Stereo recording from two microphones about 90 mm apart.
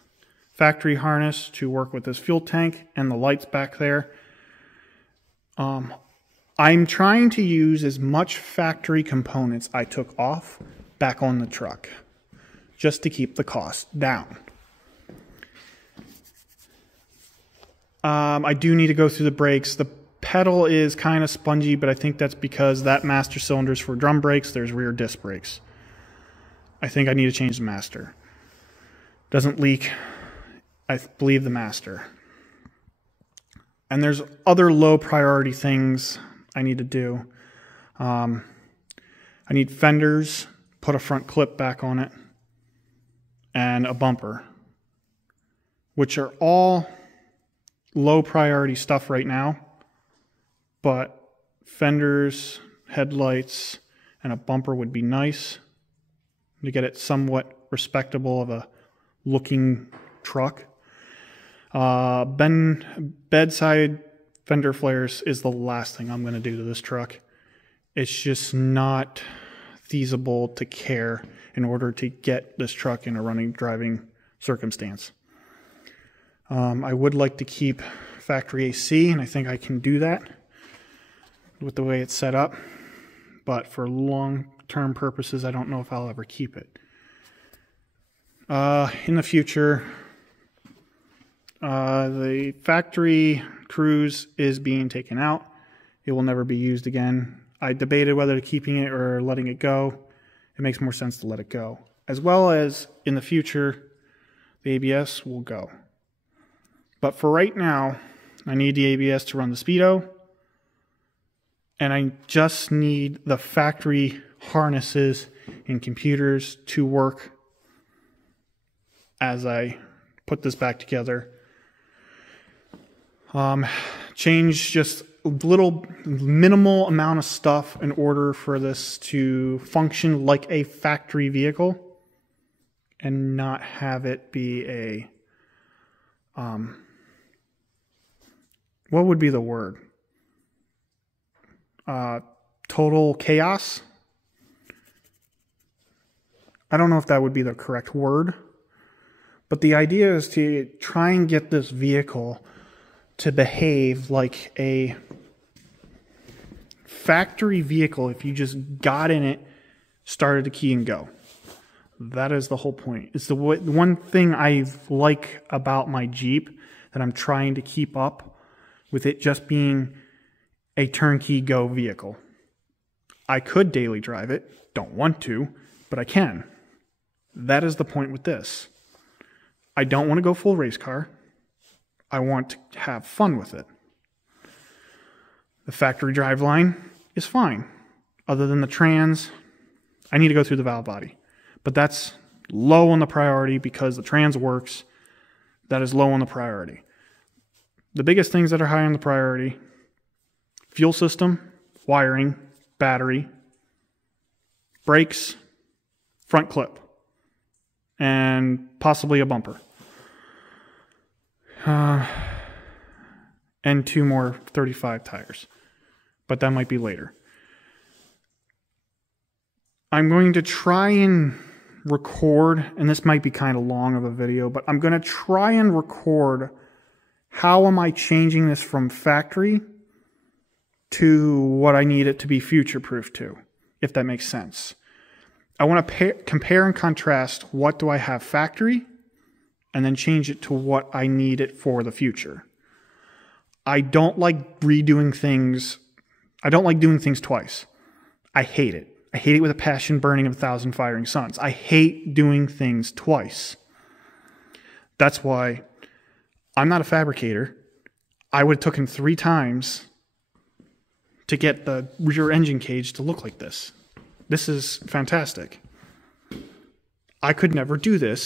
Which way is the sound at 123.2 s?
5° left (ahead or behind).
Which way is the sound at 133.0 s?
15° left (ahead or behind).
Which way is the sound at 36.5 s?
20° left (ahead or behind).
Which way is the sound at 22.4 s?
5° left (ahead or behind).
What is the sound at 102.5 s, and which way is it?
Speech, 15° left (ahead or behind).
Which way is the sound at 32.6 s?
30° left (ahead or behind).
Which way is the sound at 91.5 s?
15° left (ahead or behind).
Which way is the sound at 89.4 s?
Centre (ahead or behind).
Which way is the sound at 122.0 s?
5° left (ahead or behind).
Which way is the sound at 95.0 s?
30° left (ahead or behind).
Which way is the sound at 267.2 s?
Centre (ahead or behind).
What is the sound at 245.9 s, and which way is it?
A man's voice, 5° left (ahead or behind).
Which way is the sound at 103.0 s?
5° left (ahead or behind).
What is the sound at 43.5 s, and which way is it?
Speech, 5° left (ahead or behind).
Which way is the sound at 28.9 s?
15° left (ahead or behind).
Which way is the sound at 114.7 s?
15° left (ahead or behind).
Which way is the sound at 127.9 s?
5° left (ahead or behind).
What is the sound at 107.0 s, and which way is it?
Speech, centre (ahead or behind).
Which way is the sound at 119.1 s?
5° left (ahead or behind).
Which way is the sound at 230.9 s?
35° left (ahead or behind).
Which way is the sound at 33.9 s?
10° left (ahead or behind).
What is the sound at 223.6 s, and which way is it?
Speech, 40° left (ahead or behind).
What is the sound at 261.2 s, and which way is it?
Speech, centre (ahead or behind).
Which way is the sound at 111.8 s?
5° left (ahead or behind).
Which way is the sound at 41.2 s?
15° left (ahead or behind).